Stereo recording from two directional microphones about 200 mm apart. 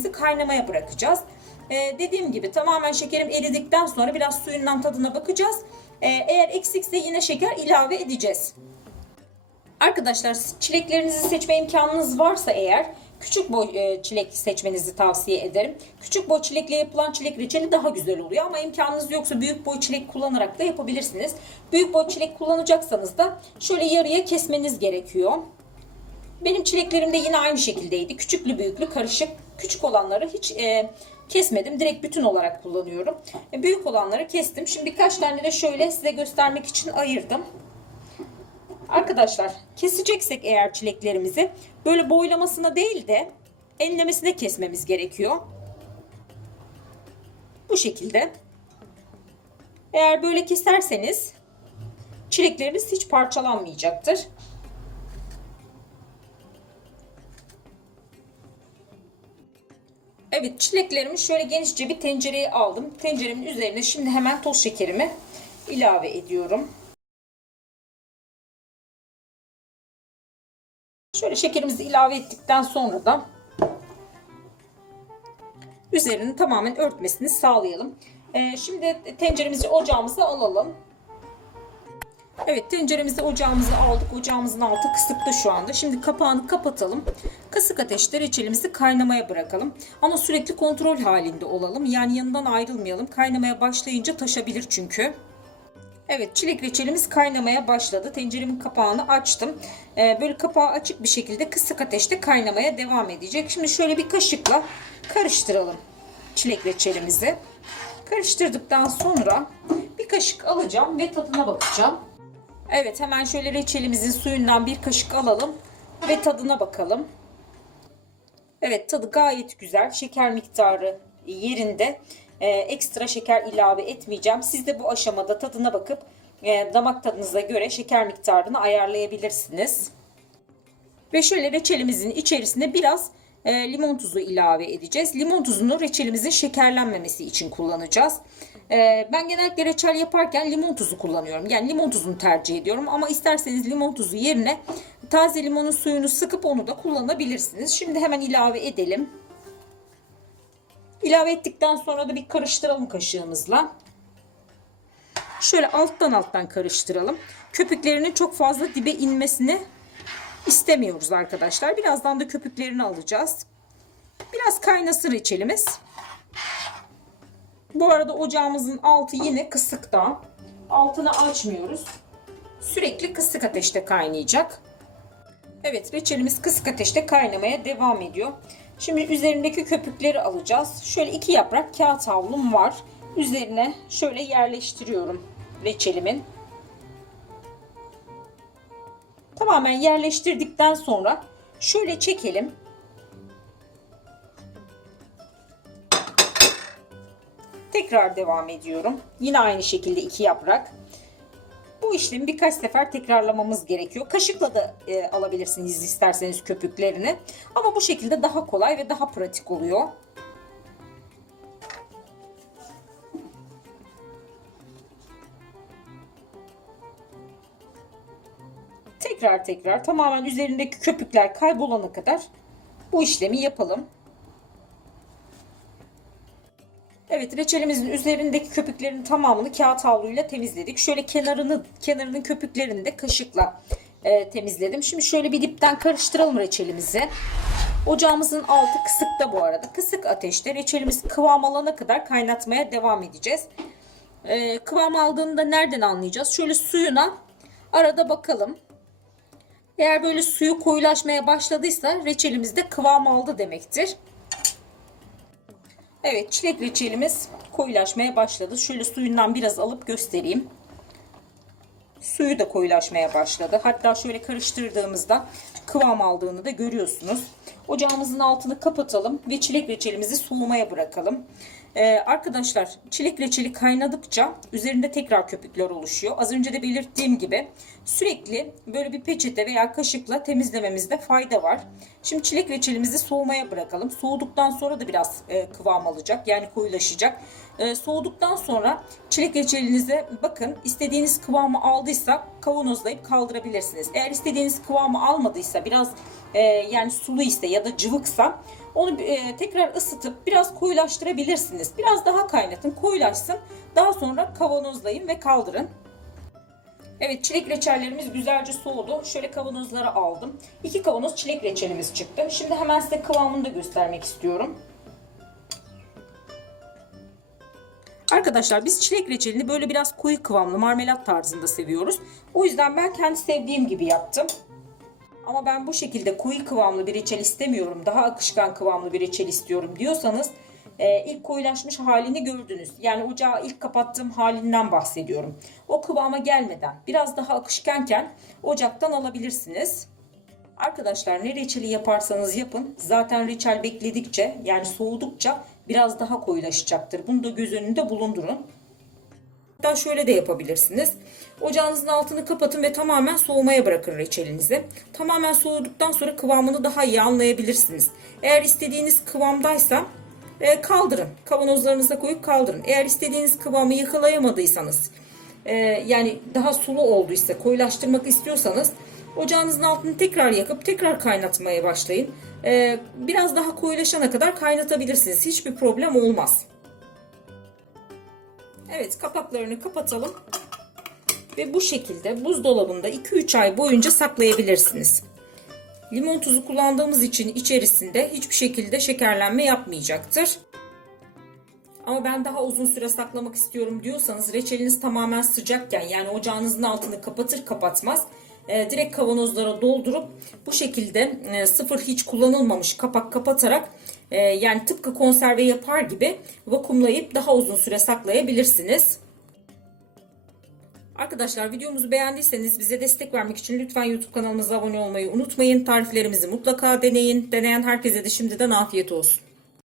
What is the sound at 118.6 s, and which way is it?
A woman's voice, 50° left (ahead or behind).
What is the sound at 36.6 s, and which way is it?
A woman's voice, 45° left (ahead or behind).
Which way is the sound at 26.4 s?
30° left (ahead or behind).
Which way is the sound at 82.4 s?
50° left (ahead or behind).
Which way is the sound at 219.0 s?
35° left (ahead or behind).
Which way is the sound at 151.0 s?
50° left (ahead or behind).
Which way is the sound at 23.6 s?
25° left (ahead or behind).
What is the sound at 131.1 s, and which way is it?
A woman's voice, 50° left (ahead or behind).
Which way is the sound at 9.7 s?
50° left (ahead or behind).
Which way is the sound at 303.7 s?
55° left (ahead or behind).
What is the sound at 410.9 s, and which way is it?
A woman's voice, 50° right (ahead or behind).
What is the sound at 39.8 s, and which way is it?
A woman's voice, 35° left (ahead or behind).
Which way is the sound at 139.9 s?
55° left (ahead or behind).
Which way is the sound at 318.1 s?
60° left (ahead or behind).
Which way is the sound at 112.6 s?
45° left (ahead or behind).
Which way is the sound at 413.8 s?
55° right (ahead or behind).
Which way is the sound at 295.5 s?
50° left (ahead or behind).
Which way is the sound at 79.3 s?
35° left (ahead or behind).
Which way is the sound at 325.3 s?
45° left (ahead or behind).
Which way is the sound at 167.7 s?
55° left (ahead or behind).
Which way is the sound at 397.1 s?
45° right (ahead or behind).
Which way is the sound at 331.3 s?
45° left (ahead or behind).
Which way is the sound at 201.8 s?
35° left (ahead or behind).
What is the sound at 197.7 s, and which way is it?
A woman's voice, 45° left (ahead or behind).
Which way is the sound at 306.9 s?
55° left (ahead or behind).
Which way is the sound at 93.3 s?
55° left (ahead or behind).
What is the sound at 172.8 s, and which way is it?
A woman's voice, 60° left (ahead or behind).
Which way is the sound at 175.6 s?
50° left (ahead or behind).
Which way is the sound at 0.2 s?
55° left (ahead or behind).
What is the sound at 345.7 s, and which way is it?
Speech, 50° left (ahead or behind).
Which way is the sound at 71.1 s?
30° left (ahead or behind).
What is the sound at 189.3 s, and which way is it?
Speech, 35° left (ahead or behind).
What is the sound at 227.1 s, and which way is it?
A woman's voice, 50° left (ahead or behind).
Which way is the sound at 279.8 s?
55° left (ahead or behind).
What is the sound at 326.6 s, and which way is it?
Speech, 45° left (ahead or behind).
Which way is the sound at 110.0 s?
60° left (ahead or behind).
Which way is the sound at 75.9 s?
50° left (ahead or behind).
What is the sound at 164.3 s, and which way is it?
A woman's voice, 55° left (ahead or behind).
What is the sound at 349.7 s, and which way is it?
Speech, 50° right (ahead or behind).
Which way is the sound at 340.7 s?
50° left (ahead or behind).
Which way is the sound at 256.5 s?
45° left (ahead or behind).